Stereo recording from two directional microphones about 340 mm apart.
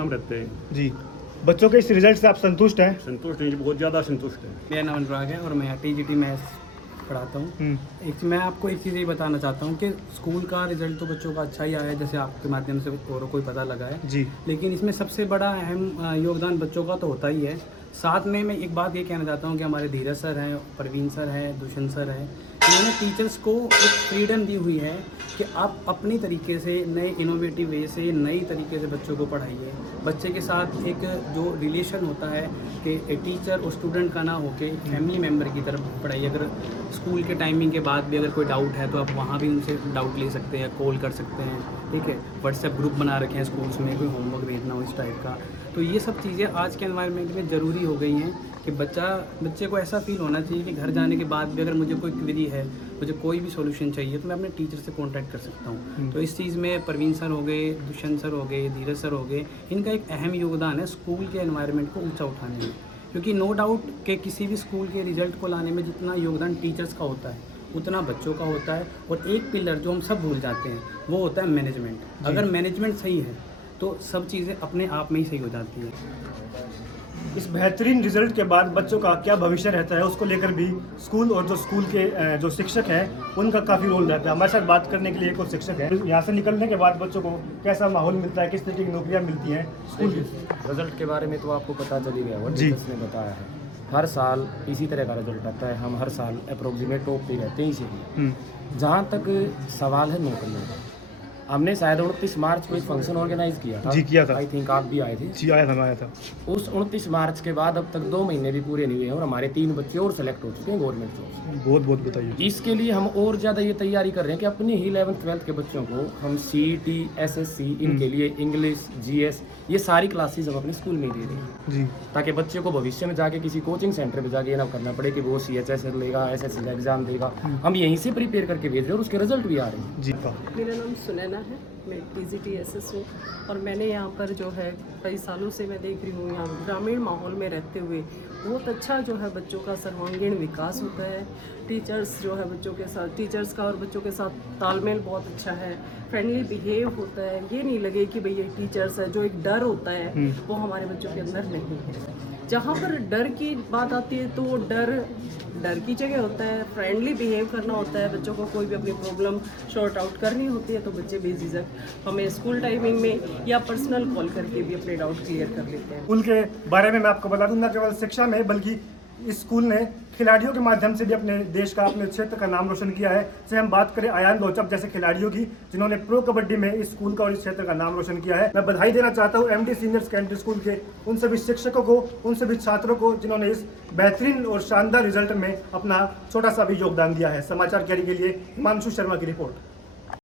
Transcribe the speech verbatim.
रहते हैं जी। बच्चों के इस रिजल्ट से आप संतुष्ट हैं? संतुष्ट हैं, बहुत ज़्यादा संतुष्ट हैं। मेरा नाम अनुराग है और मैं टीजीटी मैथ्स पढ़ाता हूँ। एक मैं आपको एक चीज़ ये बताना चाहता हूँ कि स्कूल का रिजल्ट तो बच्चों का अच्छा ही आया है, जैसे आपके माध्यम से औरों को पता लगा है जी। लेकिन इसमें सबसे बड़ा अहम योगदान बच्चों का तो होता ही है। साथ में मैं एक बात ये कहना चाहता हूँ कि हमारे धीरज सर हैं, प्रवीण सर हैं, दुष्यंत सर हैं, इन्होंने टीचर्स को एक फ्रीडम दी हुई है कि आप अपनी तरीके से नए इनोवेटिव वे से नई तरीके से बच्चों को पढ़ाइए। बच्चे के साथ एक जो रिलेशन होता है कि टीचर और स्टूडेंट का ना होके फैमिली मेम्बर की तरफ पढ़ाइए। अगर स्कूल के टाइमिंग के बाद भी अगर कोई डाउट है तो आप वहाँ भी उनसे डाउट ले सकते हैं, कॉल कर सकते हैं, ठीक है। व्हाट्सएप ग्रुप बना रखे हैं स्कूल्स में, कोई होमवर्क भेजना हो इस टाइप का। तो ये सब चीज़ें आज के एनवायरनमेंट में ज़रूरी हो गई हैं कि बच्चा बच्चे को ऐसा फील होना चाहिए कि घर जाने के बाद भी अगर मुझे कोई क्वेरी है, मुझे कोई भी सॉल्यूशन चाहिए तो मैं अपने टीचर से कांटेक्ट कर सकता हूँ। तो इस चीज़ में प्रवीण सर हो गए, दुष्यंत सर हो गए, धीरज सर हो गए, इनका एक अहम योगदान है स्कूल के एनवायरनमेंट को ऊंचा उठाने में। क्योंकि नो डाउट कि किसी भी स्कूल के रिजल्ट को लाने में जितना योगदान टीचर्स का होता है उतना बच्चों का होता है। और एक पिलर जो हम सब भूल जाते हैं वो होता है मैनेजमेंट। अगर मैनेजमेंट सही है तो सब चीज़ें अपने आप में ही सही हो जाती है। इस बेहतरीन रिजल्ट के बाद बच्चों का क्या भविष्य रहता है उसको लेकर भी स्कूल और जो स्कूल के जो शिक्षक हैं उनका काफ़ी रोल रहता है। हमारे साथ बात करने के लिए एक और शिक्षक है। यहाँ से निकलने के बाद बच्चों को कैसा माहौल मिलता है, किस तरीके की नौकरियाँ मिलती हैं स्कूल के? रिजल्ट के बारे में तो आपको पता चल ही गया, वो टीचर्स ने बताया है। हर साल इसी तरह का रिजल्ट आता है, हम हर साल अप्रोक्सीमेट टॉप पे रहते हैं इसीलिए। जहाँ तक सवाल है नौकरियों का, हमने शायद उनतीस मार्च को एक फंक्शन ऑर्गेनाइज किया था जी, किया था। आई थिंक आप भी आए थे जी। आया था, आया था। उस उनतीस मार्च के बाद अब तक दो महीने भी पूरे नहीं हुए हैं और हमारे तीन बच्चे और सेलेक्ट हो चुके हैं गवर्नमेंट जॉब। बहुत बहुत बताइए। इसके लिए हम और ज़्यादा ये तैयारी कर रहे हैं कि अपनी ही इलेवंथ ट्वेल्थ के बच्चों को हम सी E T, S S C, इनके लिए इंग्लिश, जी एस, ये सारी क्लासेज हम अपने स्कूल में ही दे रहे हैं जी, ताकि बच्चे को भविष्य में जाके किसी कोचिंग सेंटर पर जाके ये ना करना पड़े कि वो सी एच एस लेगा, एस एस सी का एग्जाम देगा। हम यहीं से प्रिपेयर करके भेज रहे हैं और उसके रिजल्ट भी आ रहे हैं जी। मेरा नाम सुनैना है, मैं टीजीटी एसएस हूँ और मैंने यहाँ पर जो है कई सालों से मैं देख रही हूँ, यहाँ ग्रामीण माहौल में रहते हुए बहुत अच्छा जो है बच्चों का सर्वांगीण विकास होता है। टीचर्स जो है बच्चों के साथ, टीचर्स का और बच्चों के साथ तालमेल बहुत अच्छा है, फ्रेंडली बिहेव होता है। ये नहीं लगे कि भाई ये टीचर्स है, जो एक डर होता है वो हमारे बच्चों के अंदर नहीं है। जहाँ पर डर की बात आती है तो वो डर डर की जगह होता है, फ्रेंडली बिहेव करना होता है। बच्चों को कोई भी अपनी प्रॉब्लम शॉर्ट आउट करनी होती है तो बच्चे बेझिझक हमें स्कूल टाइमिंग में या पर्सनल कॉल करके भी अपने डाउट क्लियर कर लेते हैं। स्कूल के बारे में मैं आपको बता दूँ, न केवल शिक्षा में बल्कि इस स्कूल ने खिलाड़ियों के माध्यम से भी अपने देश का, अपने क्षेत्र का नाम रोशन किया है। जैसे हम बात करें आयान लोचप जैसे खिलाड़ियों की जिन्होंने प्रो कबड्डी में इस स्कूल का और इस क्षेत्र का नाम रोशन किया है। मैं बधाई देना चाहता हूं एमडी सीनियर सेकेंडरी स्कूल के उन सभी शिक्षकों को, उन सभी छात्रों को जिन्होंने इस बेहतरीन और शानदार रिजल्ट में अपना छोटा सा भी योगदान दिया है। समाचार कैरी के लिए हिमांशु शर्मा की रिपोर्ट।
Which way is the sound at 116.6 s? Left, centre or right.
Centre.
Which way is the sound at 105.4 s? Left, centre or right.
Left.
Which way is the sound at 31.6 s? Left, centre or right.
Centre.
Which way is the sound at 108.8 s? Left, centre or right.
Centre.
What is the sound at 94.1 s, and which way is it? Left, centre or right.
Speech, centre.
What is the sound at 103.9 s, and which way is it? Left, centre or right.
Speech, left.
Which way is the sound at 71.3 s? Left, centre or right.
Centre.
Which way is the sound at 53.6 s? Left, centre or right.
Centre.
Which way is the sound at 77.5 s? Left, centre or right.
Centre.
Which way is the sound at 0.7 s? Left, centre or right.
Left.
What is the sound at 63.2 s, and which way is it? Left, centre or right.
Speech, centre.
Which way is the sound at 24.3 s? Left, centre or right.
Centre.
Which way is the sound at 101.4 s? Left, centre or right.
Centre.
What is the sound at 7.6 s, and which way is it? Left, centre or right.
A man's voice, left.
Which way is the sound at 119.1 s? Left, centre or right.
Centre.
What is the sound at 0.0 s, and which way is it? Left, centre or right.
Speech, centre.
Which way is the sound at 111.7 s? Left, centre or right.
Left.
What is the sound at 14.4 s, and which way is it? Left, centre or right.
A man's voice, centre.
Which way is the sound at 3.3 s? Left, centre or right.
Centre.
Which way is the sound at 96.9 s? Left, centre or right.
Centre.